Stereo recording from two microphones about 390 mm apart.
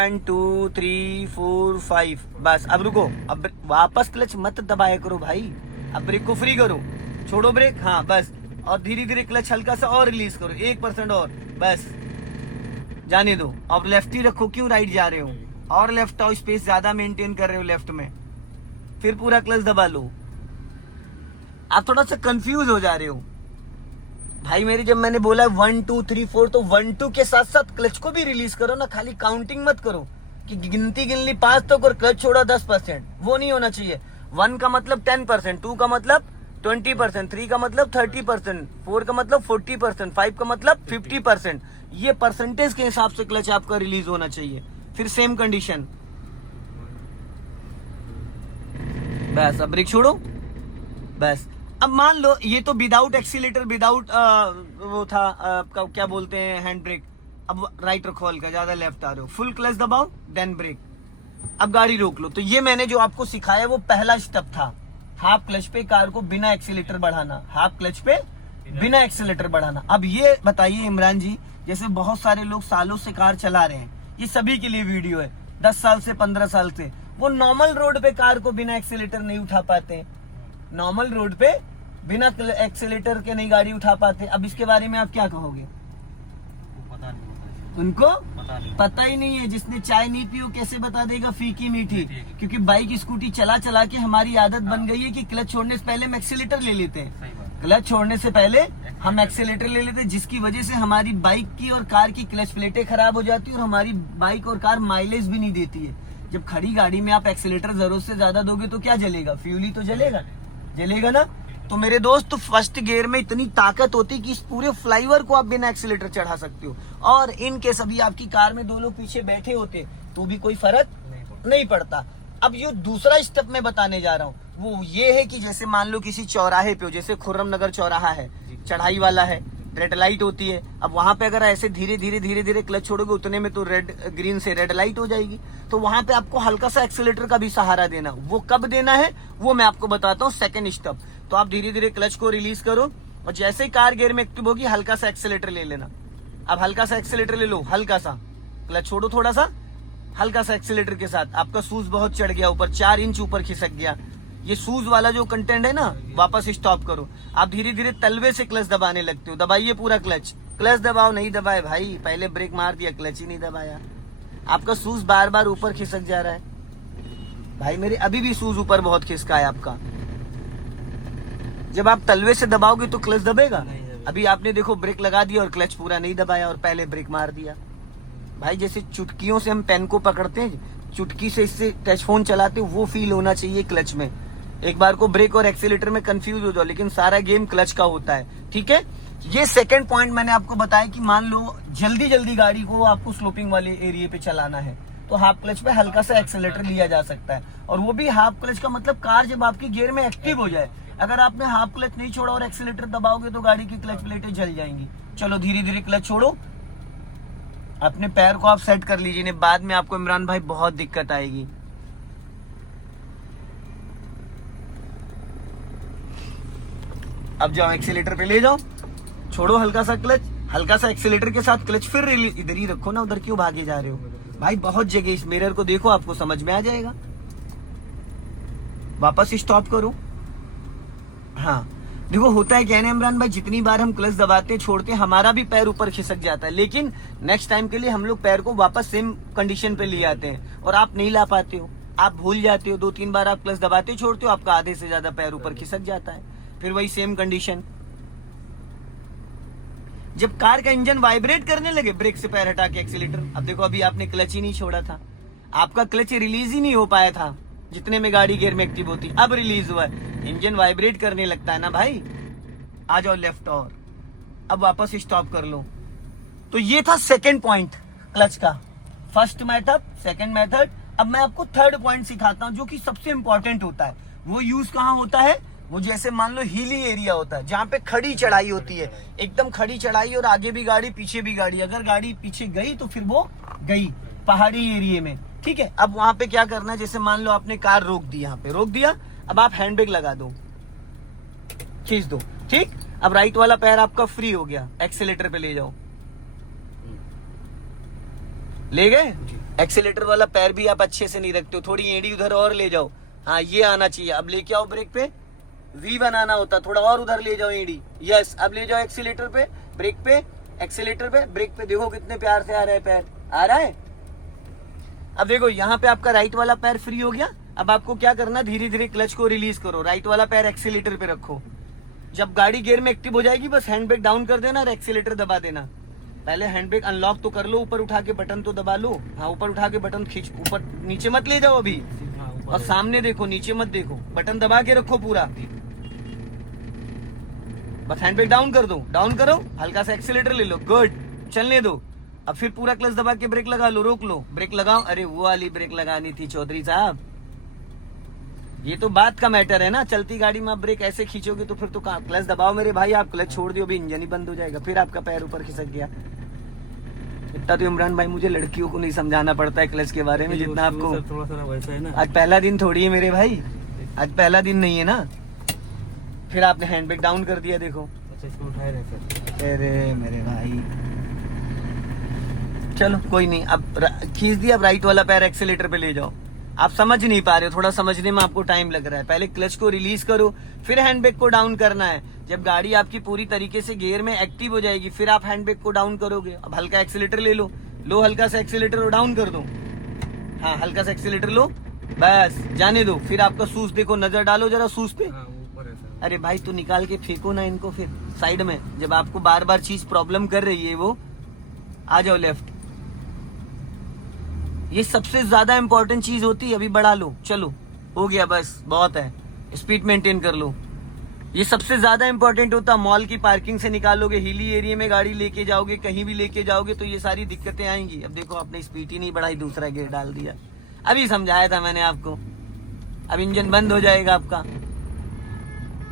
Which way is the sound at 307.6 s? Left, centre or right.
Centre.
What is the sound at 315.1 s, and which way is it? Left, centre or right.
Speech, centre.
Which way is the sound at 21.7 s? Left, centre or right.
Centre.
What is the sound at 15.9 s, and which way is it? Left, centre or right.
Speech, centre.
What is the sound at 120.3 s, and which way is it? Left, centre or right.
Speech, centre.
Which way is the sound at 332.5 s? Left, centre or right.
Centre.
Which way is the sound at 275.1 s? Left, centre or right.
Centre.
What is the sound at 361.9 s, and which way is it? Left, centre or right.
Speech, centre.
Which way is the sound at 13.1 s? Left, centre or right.
Centre.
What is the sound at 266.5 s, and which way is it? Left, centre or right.
Speech, centre.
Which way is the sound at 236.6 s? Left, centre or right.
Centre.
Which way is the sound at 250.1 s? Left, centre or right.
Centre.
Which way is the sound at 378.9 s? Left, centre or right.
Centre.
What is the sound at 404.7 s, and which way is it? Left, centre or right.
Speech, centre.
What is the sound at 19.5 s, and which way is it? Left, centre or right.
Speech, centre.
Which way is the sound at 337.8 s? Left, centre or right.
Centre.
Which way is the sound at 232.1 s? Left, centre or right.
Centre.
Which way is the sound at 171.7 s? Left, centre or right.
Centre.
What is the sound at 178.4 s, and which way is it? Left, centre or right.
Speech, centre.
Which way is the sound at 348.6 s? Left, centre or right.
Centre.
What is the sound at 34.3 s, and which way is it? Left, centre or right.
A woman's voice, centre.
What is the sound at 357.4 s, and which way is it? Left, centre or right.
Speech, centre.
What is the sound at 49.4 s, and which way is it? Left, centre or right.
Speech, centre.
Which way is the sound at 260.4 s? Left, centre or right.
Centre.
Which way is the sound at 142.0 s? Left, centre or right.
Centre.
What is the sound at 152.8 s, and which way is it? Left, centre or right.
Speech, centre.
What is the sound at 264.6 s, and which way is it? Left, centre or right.
Speech, centre.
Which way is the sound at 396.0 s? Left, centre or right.
Centre.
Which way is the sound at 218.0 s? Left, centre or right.
Centre.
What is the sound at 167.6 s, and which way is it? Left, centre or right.
Speech, centre.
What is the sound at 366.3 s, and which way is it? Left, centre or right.
Speech, centre.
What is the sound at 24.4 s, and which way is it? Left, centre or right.
A man's voice, centre.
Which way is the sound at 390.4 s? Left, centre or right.
Centre.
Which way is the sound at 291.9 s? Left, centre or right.
Centre.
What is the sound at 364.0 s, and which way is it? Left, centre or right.
Speech, centre.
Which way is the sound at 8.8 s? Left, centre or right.
Centre.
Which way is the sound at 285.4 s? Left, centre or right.
Centre.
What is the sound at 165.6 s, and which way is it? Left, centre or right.
Speech, centre.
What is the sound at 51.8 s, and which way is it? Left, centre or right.
Speech, centre.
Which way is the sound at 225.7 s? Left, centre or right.
Centre.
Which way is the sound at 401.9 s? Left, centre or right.
Centre.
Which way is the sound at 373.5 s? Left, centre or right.
Centre.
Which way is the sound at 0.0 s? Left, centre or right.
Centre.